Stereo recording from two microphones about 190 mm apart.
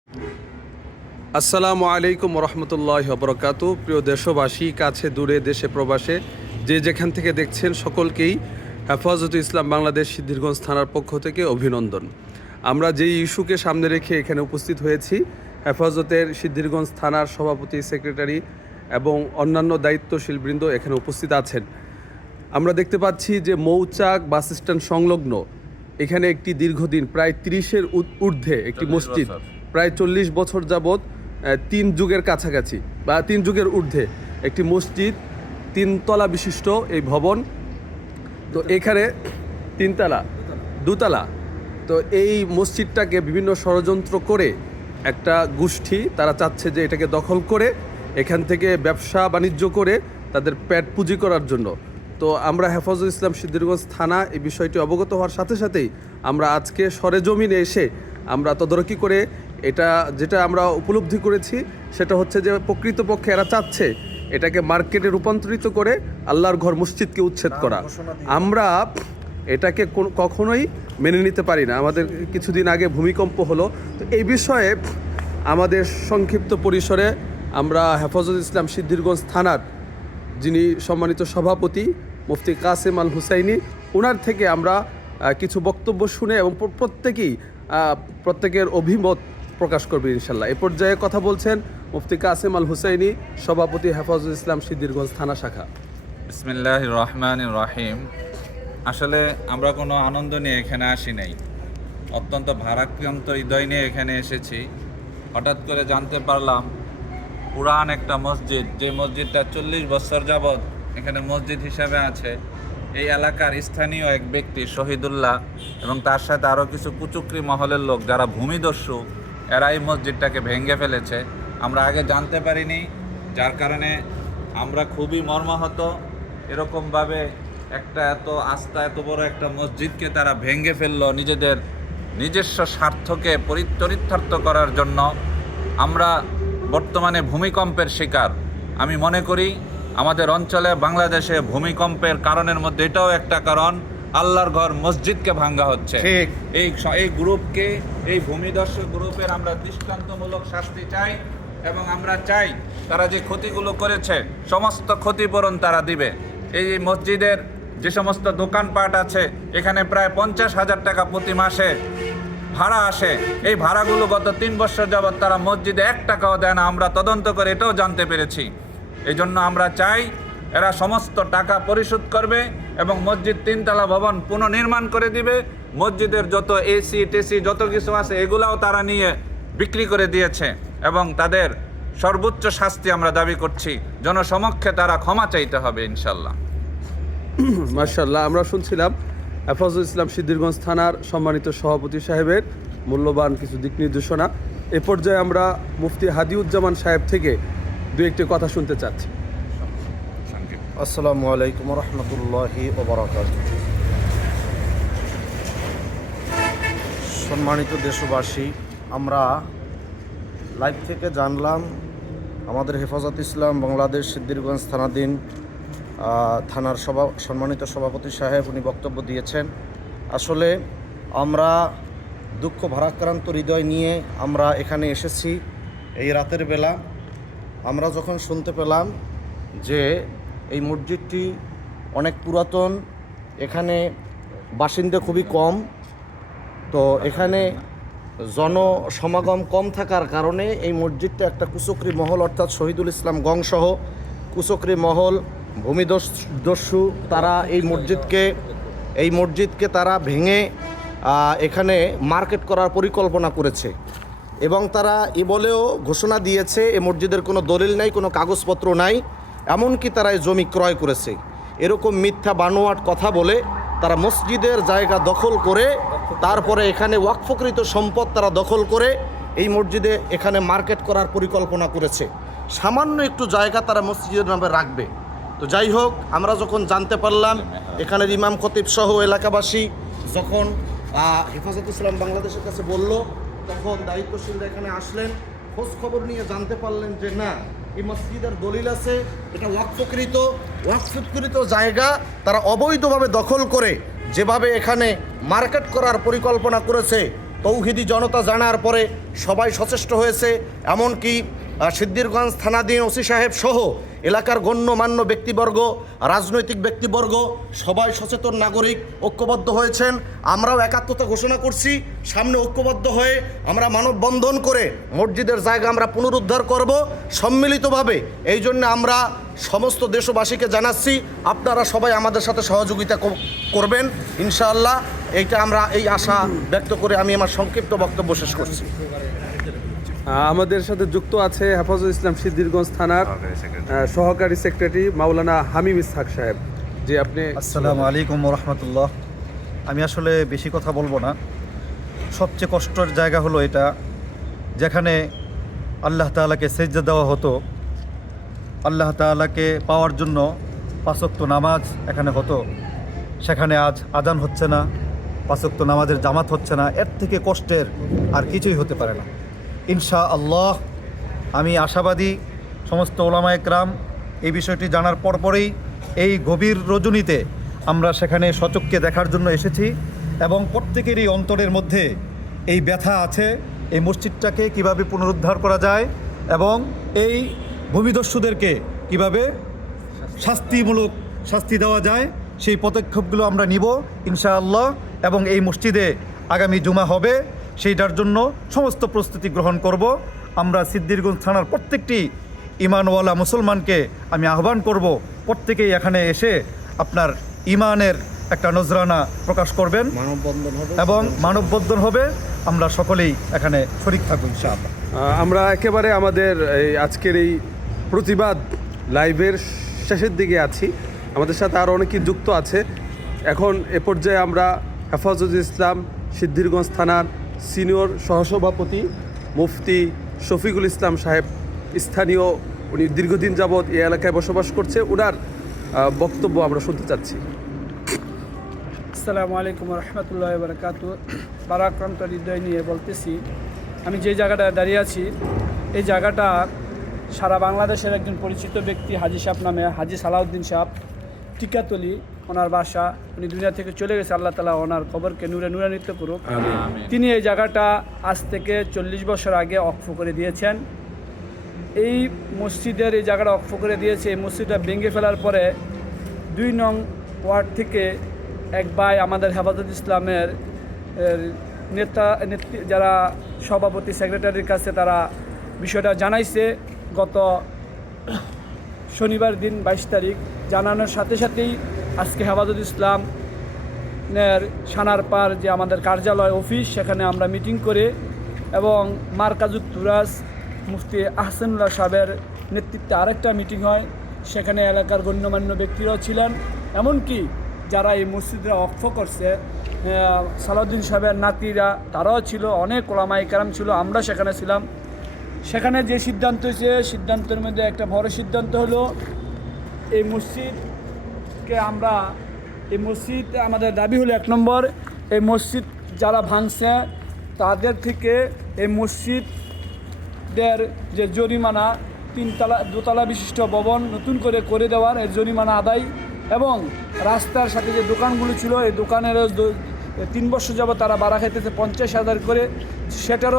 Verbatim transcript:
আসসালামু আলাইকুম রহমতুল্লাহি ওয়া বারাকাতুহু। প্রিয় দেশবাসী, কাছে দূরে দেশে প্রবাসে যে যেখান থেকে দেখছেন সকলকেই হেফাজতে ইসলাম বাংলাদেশ সিদ্ধিরগঞ্জ থানার পক্ষ থেকে অভিনন্দন। আমরা যেই ইস্যুকে সামনে রেখে এখানে উপস্থিত হয়েছি, হেফাজতের সিদ্ধিরগঞ্জ থানার সভাপতি, সেক্রেটারি এবং অন্যান্য দায়িত্বশীলবৃন্দ এখানে উপস্থিত আছেন। আমরা দেখতে পাচ্ছি যে মৌচাক বাস স্ট্যান্ড সংলগ্ন এখানে একটি দীর্ঘদিন প্রায় তিরিশের ঊর্ধ্বে একটি মসজিদ, প্রায় চল্লিশ বছর যাবৎ, তিন যুগের কাছাকাছি বা তিন যুগের ঊর্ধ্বে একটি মসজিদ, তিনতলা বিশিষ্ট এই ভবন। তো এখানে তিনতলা দুতলা তো এই মসজিদটাকে বিভিন্ন ষড়যন্ত্র করে একটা গোষ্ঠী তারা চাচ্ছে যে এটাকে দখল করে এখান থেকে ব্যবসা বাণিজ্য করে তাদের পেট পুঁজি করার জন্য। তো আমরা হেফাজতে ইসলাম সিদ্ধিরগঞ্জ থানা এই বিষয়টি অবগত হওয়ার সাথে সাথেই আমরা আজকে সরেজমিনে এসে আমরা তদারকি করে এটা যেটা আমরা উপলব্ধি করেছি সেটা হচ্ছে যে প্রকৃতপক্ষে এরা চাচ্ছে এটাকে মার্কেটে রূপান্তরিত করে আল্লাহর ঘর মসজিদকে উচ্ছেদ করা। আমরা এটাকে কখনোই মেনে নিতে পারি না। আমাদের কিছুদিন আগে ভূমিকম্প হলো, তো এই বিষয়ে আমাদের সংক্ষিপ্ত পরিসরে আমরা হেফাজতে ইসলাম সিদ্ধিরগঞ্জ থানার যিনি সম্মানিত সভাপতি মুফতি কাসেম আল হুসাইনি, ওনার থেকে আমরা কিছু বক্তব্য শুনে এবং প্রত্যেকেই প্রত্যেকের অভিমত প্রকাশ করবে ইনশাল্লাহ। এ পর্যায়ে কথা বলছেন মুফতি কাসেম আল হুসাইনি, সভাপতি হেফাজতে ইসলাম সিদ্ধিরগঞ্জ থানা শাখা। বিসমিল্লাহির রহমানির রহিম। আসলে আমরা কোনো আনন্দ নিয়ে এখানে আসি নাই, অত্যন্ত ভারাক্রান্ত হৃদয় নিয়ে এখানে এসেছি। হঠাৎ করে জানতে পারলাম পুরান একটা মসজিদ, যে মসজিদটা চল্লিশ বছর যাবৎ এখানে মসজিদ হিসাবে আছে, এই এলাকার স্থানীয় এক ব্যক্তি শহীদুল্লাহ এবং তার সাথে আরও কিছু কুচুকরি মহলের লোক যারা ভূমিদস্যু, এরা এই মসজিদটাকে ভেঙে ফেলেছে। আমরা আগে জানতে পারিনি, যার কারণে আমরা খুবই মর্মাহত। এরকমভাবে একটা এত আস্থা, এত বড় একটা মসজিদকে তারা ভেঙে ফেললো নিজেদের নিজস্ব স্বার্থকে চরিতার্থ করার জন্য। আমরা বর্তমানে ভূমিকম্পের শিকার। আমি মনে করি আমাদের অঞ্চলে বাংলাদেশে ভূমিকম্পের কারণের মধ্যে এটাও একটা কারণ, আল্লাহর ঘর মসজিদকে ভাঙ্গা হচ্ছে। এই এই গ্রুপকে, এই ভূমিদস্যু গ্রুপের আমরা দৃষ্টান্তমূলক শাস্তি চাই এবং আমরা চাই তারা যে ক্ষতিগুলো করেছে সমস্ত ক্ষতিপূরণ তারা দিবে। এই মসজিদের যে সমস্ত দোকানপাট আছে, এখানে প্রায় পঞ্চাশ হাজার টাকা প্রতি মাসে ভাড়া আসে। এই ভাড়াগুলো গত তিন বছর যাবৎ তারা মসজিদে এক টাকাও দেয় না। আমরা তদন্ত করে এটাও জানতে পেরেছি। এই জন্য আমরা চাই এরা সমস্ত টাকা পরিশোধ করবে এবং মসজিদ তিনতলা ভবন পুনর্নির্মাণ করে দিবে। মসজিদের যত এসি টেসি যত কিছু আছে এগুলাও তারা নিয়ে বিক্রি করে দিয়েছে এবং তাদের সর্বোচ্চ শাস্তি আমরা দাবি করছি। জনসমক্ষে তারা ক্ষমা চাইতে হবে ইনশাল্লাহ। মাশাআল্লাহ, আমরা শুনছিলাম হেফাজতে ইসলাম সিদ্ধিরগঞ্জ থানার সম্মানিত সভাপতি সাহেবের মূল্যবান কিছু দিক নির্দেশনা। এ পর্যায়ে আমরা মুফতি হাদিউজ্জামান সাহেব থেকে দু একটি কথা শুনতে চাচ্ছি। আসসালামু আলাইকুম রহমতুল্লাহি ওয়া বারাকাতুহু। সম্মানিত দেশবাসী, আমরা লাইভ থেকে জানলাম আমাদের হেফাজতে ইসলাম বাংলাদেশ সিদ্ধিরগঞ্জ থানাধীন থানার সভা সম্মানিত সভাপতি সাহেব উনি বক্তব্য দিয়েছেন। আসলে আমরা দুঃখ ভারাক্রান্ত হৃদয় নিয়ে আমরা এখানে এসেছি এই রাতের বেলা। আমরা যখন শুনতে পেলাম যে এই মসজিদটি অনেক পুরাতন, এখানে বাসিন্দা খুবই কম, তো এখানে জনসমাগম কম থাকার কারণে এই মসজিদটা একটা কুচক্রি মহল অর্থাৎ শহীদুল ইসলাম গংসহ কুচক্রি মহল ভূমিদস্যু তারা এই মসজিদকে এই মসজিদকে তারা ভেঙে এখানে মার্কেট করার পরিকল্পনা করেছে এবং তারা এ বলেও ঘোষণা দিয়েছে এই মসজিদের কোনো দলিল নাই, কোনো কাগজপত্র নাই, এমনকি তারা এই জমি ক্রয় করেছে। এরকম মিথ্যা বানোয়াট কথা বলে তারা মসজিদের জায়গা দখল করে তারপরে এখানে ওয়াকফকৃত সম্পদ তারা দখল করে এই মসজিদে এখানে মার্কেট করার পরিকল্পনা করেছে। সামান্য একটু জায়গা তারা মসজিদের নামে রাখবে। তো যাই হোক, আমরা যখন জানতে পারলাম এখানের ইমাম খতিব সহ এলাকাবাসী যখন হেফাজত ইসলাম বাংলাদেশের কাছে বলল, তখন দায়িত্বশীলরা এখানে আসলেন, খোঁজ খবর নিয়ে জানতে পারলেন যে না, এই মসজিদের দলিল আছে, এটা ওয়াকফকৃত ওয়াকফকৃত জায়গা তারা অবৈধভাবে দখল করে যেভাবে এখানে মার্কেট করার পরিকল্পনা করেছে। তৌহিদি জনতা জানার পরে সবাই সচেষ্ট হয়েছে, এমনকি সিদ্ধিরগঞ্জ থানাধীন ওসি সাহেব সহ এলাকার গণ্যমান্য ব্যক্তিবর্গ, রাজনৈতিক ব্যক্তিবর্গ, সবাই সচেতন নাগরিক ঐক্যবদ্ধ হয়েছেন। আমরাও একাত্মতা ঘোষণা করছি, সামনে ঐক্যবদ্ধ হয়ে আমরা মানববন্ধন করে মসজিদের জায়গা আমরা পুনরুদ্ধার করব সম্মিলিতভাবে। এই জন্য আমরা সমস্ত দেশবাসীকে জানাচ্ছি, আপনারা সবাই আমাদের সাথে সহযোগিতা করবেন ইনশাআল্লাহ। এইটা আমরা এই আশা ব্যক্ত করে আমি আমার সংক্ষিপ্ত বক্তব্য শেষ করছি। আমাদের সাথে যুক্ত আছে হেফাজত ইসলাম সিদ্ধিরগঞ্জ থানার সহকারী সেক্রেটারি মাওলানা হামিম ইসহাক সাহেব। জি, আপনি। আসসালামু আলাইকুম ওয়া রাহমাতুল্লাহ। আমি আসলে বেশি কথা বলবো না। সবচেয়ে কষ্টের জায়গা হলো এটা, যেখানে আল্লাহ তাআলাকে সেজদা দেওয়া হতো, আল্লাহ তাআলাকে পাওয়ার জন্য পাঁচ ওয়াক্ত নামাজ এখানে হতো, সেখানে আজ আজান হচ্ছে না, পাঁচ ওয়াক্ত নামাজের জামাত হচ্ছে না। এর থেকে কষ্টের আর কিছুই হতে পারে না। ইনশাআল্লাহ আমি আশাবাদী, সমস্ত ওলামায়ে কেরাম এই বিষয়টি জানার পরপরেই এই গভীর রজনীতে আমরা সেখানে সচক্ষে দেখার জন্য এসেছি, এবং প্রত্যেকেরই অন্তরের মধ্যে এই ব্যথা আছে এই মসজিদটাকে কিভাবে পুনরুদ্ধার করা যায় এবং এই ভূমিদস্যুদেরকে কিভাবে শাস্তিমূলক শাস্তি দেওয়া যায়, সেই পদক্ষেপগুলো আমরা নিব ইনশাআল্লাহ। এবং এই মসজিদে আগামী জুমা হবে, সেইটার জন্য সমস্ত প্রস্তুতি গ্রহণ করব। আমরা সিদ্ধিরগঞ্জ থানার প্রত্যেকটি ইমানওয়ালা মুসলমানকে আমি আহ্বান করব, প্রত্যেকেই এখানে এসে আপনার ইমানের একটা নজরানা প্রকাশ করবেন, মানববন্ধন হবে এবং মানববন্ধন হবে। আমরা সকলেই এখানে শরীক থাকব ইনশাআল্লাহ। আমরা একেবারে আমাদের এই আজকের এই প্রতিবাদ লাইভের শেষের দিকে আছি। আমাদের সাথে আরও অনেকেই যুক্ত আছে। এখন এ পর্যায়ে আমরা হেফাজত ইসলাম সিদ্ধিরগঞ্জ থানার সিনিয়র সহসভাপতি মুফতি শফিকুল ইসলাম সাহেব, স্থানীয়, উনি দীর্ঘদিন যাবৎ এই এলাকায় বসবাস করছে, ওনার বক্তব্য আমরা শুনতে চাচ্ছি। আসসালামু আলাইকুম রহমতুল্লাহ বারাকাতু। বারাক্রান্ত হৃদয় নিয়ে বলতেছি, আমি যে জায়গাটা দাঁড়িয়ে আছি এই জায়গাটা সারা বাংলাদেশের একজন পরিচিত ব্যক্তি হাজি সাহেব নামে, হাজি সালাউদ্দিন সাহেব, টিকাতলি ওনার বাসা। উনি দুনিয়া থেকে চলে গেছে, আল্লাহ তাআলা ওনার কবরকে নূরে নূরান্বিত করুক। তিনি এই জায়গাটা আজ থেকে চল্লিশ বছর আগে ওয়াকফ করে দিয়েছেন। এই মসজিদের এই জায়গাটা ওয়াকফ করে দিয়েছে। এই মসজিদটা ভেঙে ফেলার পরে দুই নং ওয়ার্ড থেকে এক ভাই আমাদের হেফাজত ইসলামের নেতা নেত্রী যারা সভাপতি সেক্রেটারির কাছে তারা বিষয়টা জানাইছে। গত শনিবার দিন বাইশ তারিখ জানানোর সাথে সাথেই আজকে হেফাজত ইসলামের সানারপাড় যে আমাদের কার্যালয় অফিস, সেখানে আমরা মিটিং করে এবং মার্কাজুত তুরাস মুফতি আহসানুল্লাহ সাহেবের নেতৃত্বে আরেকটা মিটিং হয়। সেখানে এলাকার গণ্যমান্য ব্যক্তিরাও ছিলেন, এমনকি যারা এই মসজিদরা ওয়াকফ করছে সালাউদ্দিন সাহেবের নাতিরা তারাও ছিল, অনেক ওলামায়ে কেরাম ছিল, আমরা সেখানে ছিলাম। সেখানে যে সিদ্ধান্ত হয়েছে, সিদ্ধান্তের মধ্যে একটা বড় সিদ্ধান্ত হলো এই মসজিদকে আমরা এই মসজিদ আমাদের দাবি হলো এক নম্বর, এই মসজিদ যারা ভাঙছে তাদের থেকে এই মসজিদের যে জরিমানা, তিনতলা দোতলা বিশিষ্ট ভবন নতুন করে করে দেওয়ার এই জরিমানা আদায়, এবং রাস্তার সাথে যে দোকানগুলো ছিল এই দোকানের তিন বছর যাবত তারা ভাড়া খাইতেছে পঞ্চাশ হাজার করে, সেটারও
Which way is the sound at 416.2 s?
5° right (ahead or behind).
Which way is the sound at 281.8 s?
45° right (ahead or behind).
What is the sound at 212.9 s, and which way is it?
A man's voice, 35° left (ahead or behind).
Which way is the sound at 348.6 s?
5° left (ahead or behind).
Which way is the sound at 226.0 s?
45° left (ahead or behind).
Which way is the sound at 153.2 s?
15° right (ahead or behind).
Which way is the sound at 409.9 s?
10° right (ahead or behind).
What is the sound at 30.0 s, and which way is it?
A man's voice, 10° right (ahead or behind).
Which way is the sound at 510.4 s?
20° left (ahead or behind).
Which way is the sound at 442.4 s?
15° left (ahead or behind).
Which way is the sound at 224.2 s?
10° right (ahead or behind).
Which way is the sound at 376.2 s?
15° right (ahead or behind).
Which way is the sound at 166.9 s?
20° left (ahead or behind).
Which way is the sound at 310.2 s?
5° left (ahead or behind).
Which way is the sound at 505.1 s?
10° left (ahead or behind).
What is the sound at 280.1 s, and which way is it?
A man's voice, 55° right (ahead or behind).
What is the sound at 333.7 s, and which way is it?
Speech, 5° left (ahead or behind).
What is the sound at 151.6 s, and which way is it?
Speech, 55° right (ahead or behind).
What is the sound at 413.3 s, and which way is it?
Speech, 5° right (ahead or behind).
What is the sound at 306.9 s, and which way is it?
A man's voice, 35° right (ahead or behind).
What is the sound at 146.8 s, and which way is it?
Speech, 40° right (ahead or behind).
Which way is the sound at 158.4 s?
10° left (ahead or behind).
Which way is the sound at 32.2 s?
25° right (ahead or behind).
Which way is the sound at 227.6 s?
40° left (ahead or behind).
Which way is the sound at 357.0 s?
15° left (ahead or behind).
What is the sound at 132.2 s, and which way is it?
Speech, 10° left (ahead or behind).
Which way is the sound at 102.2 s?
90° left.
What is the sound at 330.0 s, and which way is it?
A man's voice, 15° left (ahead or behind).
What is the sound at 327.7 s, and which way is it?
A man's voice, 10° left (ahead or behind).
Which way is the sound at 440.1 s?
15° left (ahead or behind).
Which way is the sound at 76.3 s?
Centre (ahead or behind).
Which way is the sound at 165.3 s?
25° left (ahead or behind).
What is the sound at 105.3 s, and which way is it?
A man's voice, 40° left (ahead or behind).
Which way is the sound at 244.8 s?
Centre (ahead or behind).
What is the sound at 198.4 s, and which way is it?
Speech, 20° left (ahead or behind).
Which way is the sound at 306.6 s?
20° right (ahead or behind).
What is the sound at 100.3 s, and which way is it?
Speech, 90° left.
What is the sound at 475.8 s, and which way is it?
A man's voice, 5° left (ahead or behind).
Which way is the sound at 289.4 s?
55° right (ahead or behind).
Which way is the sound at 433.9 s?
Centre (ahead or behind).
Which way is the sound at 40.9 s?
20° right (ahead or behind).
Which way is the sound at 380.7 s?
50° right (ahead or behind).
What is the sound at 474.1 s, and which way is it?
A man's voice, 5° left (ahead or behind).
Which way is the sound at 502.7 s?
50° right (ahead or behind).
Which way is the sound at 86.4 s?
10° left (ahead or behind).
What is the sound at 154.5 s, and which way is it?
A man's voice, 10° left (ahead or behind).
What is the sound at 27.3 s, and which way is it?
A man's voice, 10° right (ahead or behind).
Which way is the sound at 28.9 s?
25° right (ahead or behind).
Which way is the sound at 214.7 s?
10° left (ahead or behind).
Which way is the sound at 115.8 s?
15° left (ahead or behind).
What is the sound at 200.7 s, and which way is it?
A man's voice, 5° left (ahead or behind).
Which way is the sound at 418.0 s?
20° right (ahead or behind).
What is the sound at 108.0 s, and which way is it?
Speech, 15° right (ahead or behind).